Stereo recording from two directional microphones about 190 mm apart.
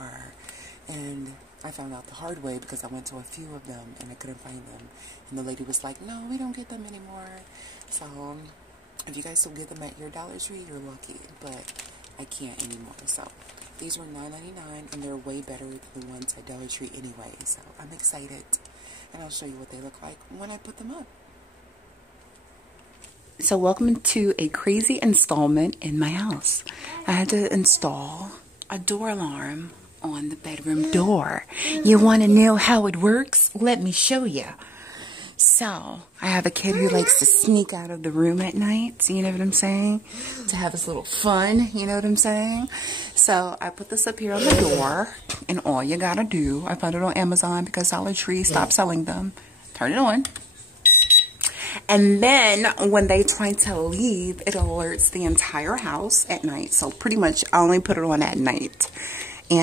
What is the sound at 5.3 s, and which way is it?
Speech, 20° right (ahead or behind).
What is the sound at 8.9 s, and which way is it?
Speech, 25° right (ahead or behind).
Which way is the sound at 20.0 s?
25° right (ahead or behind).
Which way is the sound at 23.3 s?
5° right (ahead or behind).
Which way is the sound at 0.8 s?
20° right (ahead or behind).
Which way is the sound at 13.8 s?
25° right (ahead or behind).